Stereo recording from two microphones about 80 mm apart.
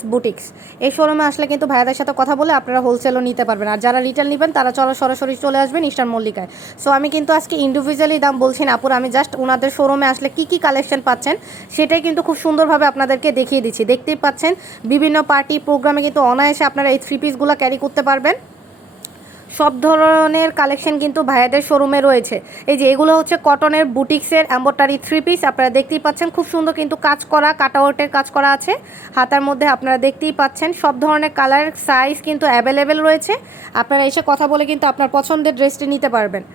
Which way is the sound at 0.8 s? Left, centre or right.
Right.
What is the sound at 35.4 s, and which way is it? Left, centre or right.
A woman's voice, right.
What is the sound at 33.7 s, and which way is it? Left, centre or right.
A woman's voice, right.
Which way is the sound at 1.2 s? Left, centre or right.
Right.